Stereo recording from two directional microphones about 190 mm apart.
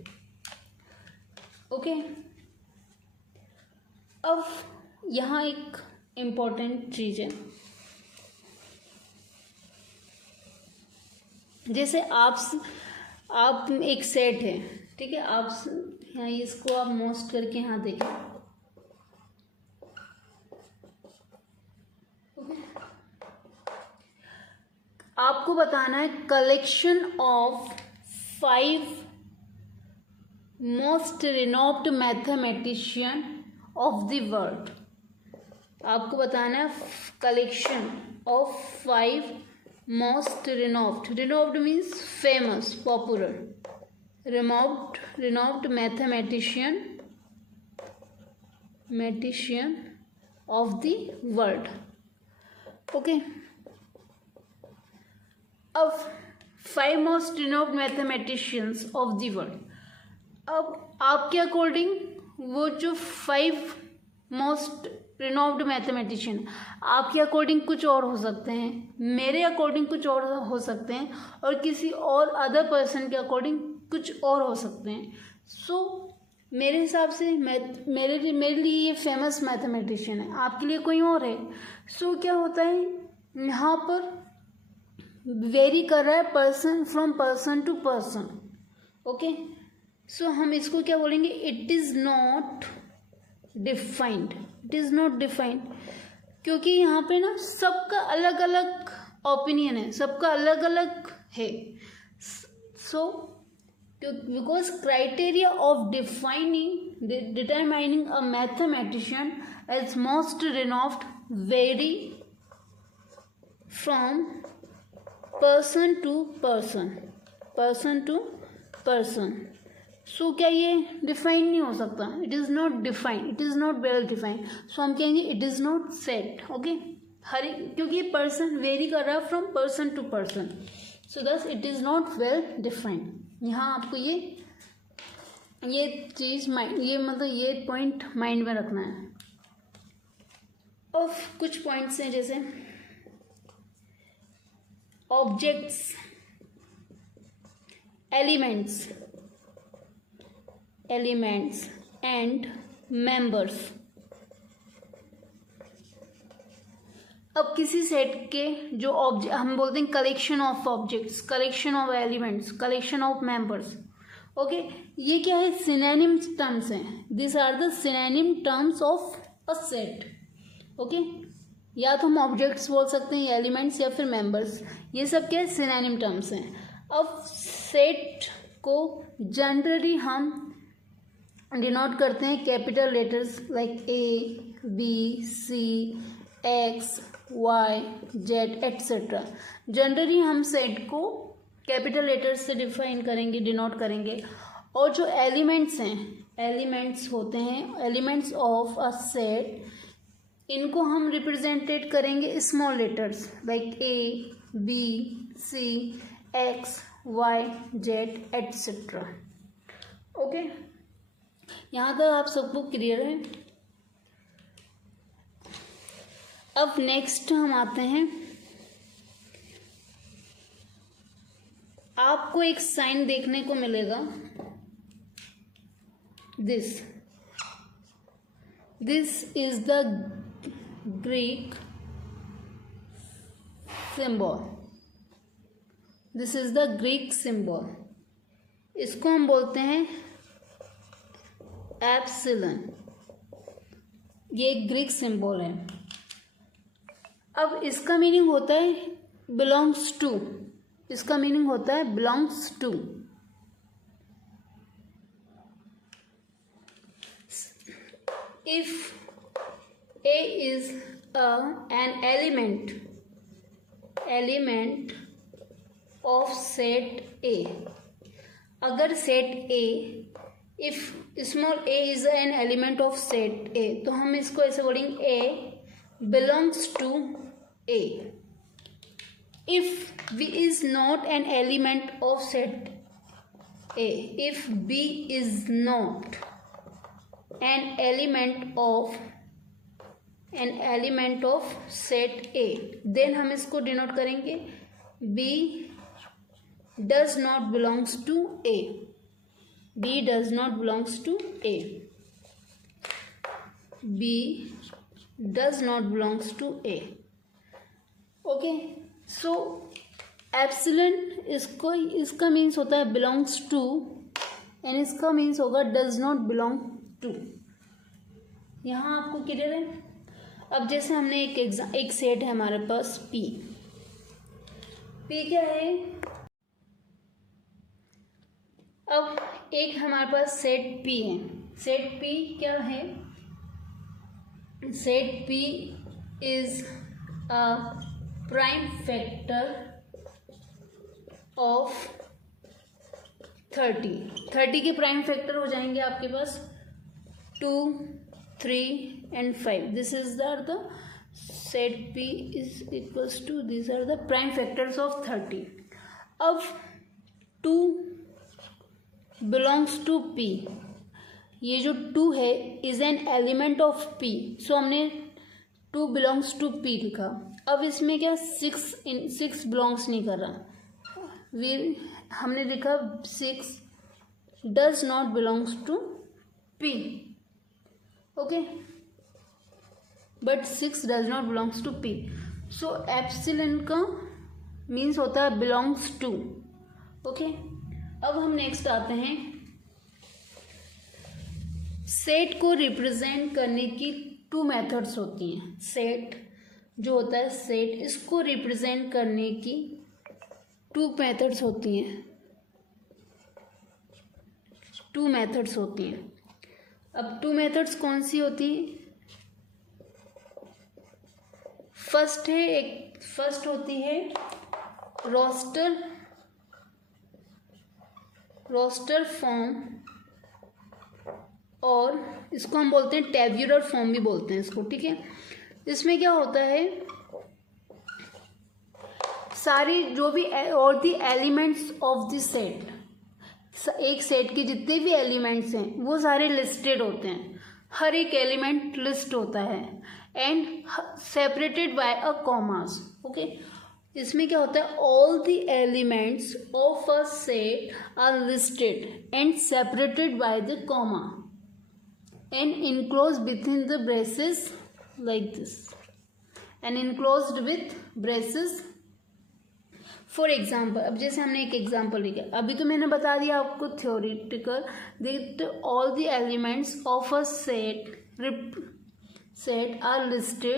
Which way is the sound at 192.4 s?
30° left (ahead or behind).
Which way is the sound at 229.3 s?
25° left (ahead or behind).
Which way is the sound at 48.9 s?
50° left (ahead or behind).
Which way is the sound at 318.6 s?
35° left (ahead or behind).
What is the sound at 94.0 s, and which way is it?
A woman's voice, 50° left (ahead or behind).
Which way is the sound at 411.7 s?
55° left (ahead or behind).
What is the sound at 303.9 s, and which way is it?
A woman's voice, 45° left (ahead or behind).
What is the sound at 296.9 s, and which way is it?
A woman's voice, 50° left (ahead or behind).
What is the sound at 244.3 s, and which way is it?
A woman's voice, 25° left (ahead or behind).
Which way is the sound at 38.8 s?
50° left (ahead or behind).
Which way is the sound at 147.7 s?
35° left (ahead or behind).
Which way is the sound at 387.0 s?
20° left (ahead or behind).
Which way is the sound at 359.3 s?
30° left (ahead or behind).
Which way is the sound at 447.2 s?
50° left (ahead or behind).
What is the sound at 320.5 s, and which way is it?
A woman's voice, 35° left (ahead or behind).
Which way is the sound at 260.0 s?
55° left (ahead or behind).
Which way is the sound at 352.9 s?
40° left (ahead or behind).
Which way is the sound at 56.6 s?
Centre (ahead or behind).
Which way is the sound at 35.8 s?
50° left (ahead or behind).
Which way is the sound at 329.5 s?
60° left (ahead or behind).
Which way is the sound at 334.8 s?
60° left (ahead or behind).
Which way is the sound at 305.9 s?
45° left (ahead or behind).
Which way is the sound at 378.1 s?
20° left (ahead or behind).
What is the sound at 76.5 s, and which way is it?
A woman's voice, 40° left (ahead or behind).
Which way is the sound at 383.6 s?
Centre (ahead or behind).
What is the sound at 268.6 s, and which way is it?
A woman's voice, 55° left (ahead or behind).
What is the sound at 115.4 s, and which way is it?
A woman's voice, 40° left (ahead or behind).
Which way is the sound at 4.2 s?
30° left (ahead or behind).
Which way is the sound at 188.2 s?
20° left (ahead or behind).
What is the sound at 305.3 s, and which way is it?
A woman's voice, 45° left (ahead or behind).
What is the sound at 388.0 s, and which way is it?
A woman's voice, 35° left (ahead or behind).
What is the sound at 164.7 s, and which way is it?
A woman's voice, 15° left (ahead or behind).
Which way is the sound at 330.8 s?
30° left (ahead or behind).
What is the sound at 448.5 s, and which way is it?
A woman's voice, 30° left (ahead or behind).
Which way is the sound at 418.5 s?
55° left (ahead or behind).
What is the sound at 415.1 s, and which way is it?
A woman's voice, 50° left (ahead or behind).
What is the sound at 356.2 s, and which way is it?
A woman's voice, 30° left (ahead or behind).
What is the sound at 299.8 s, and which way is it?
A woman's voice, 35° left (ahead or behind).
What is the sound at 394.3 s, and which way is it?
A woman's voice, 15° left (ahead or behind).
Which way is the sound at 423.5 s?
55° left (ahead or behind).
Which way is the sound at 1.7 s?
25° left (ahead or behind).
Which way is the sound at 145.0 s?
40° left (ahead or behind).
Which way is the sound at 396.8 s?
60° left (ahead or behind).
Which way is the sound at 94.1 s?
45° left (ahead or behind).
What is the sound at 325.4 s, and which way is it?
A woman's voice, 40° left (ahead or behind).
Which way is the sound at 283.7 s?
45° left (ahead or behind).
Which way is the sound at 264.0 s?
55° left (ahead or behind).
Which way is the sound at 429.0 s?
15° left (ahead or behind).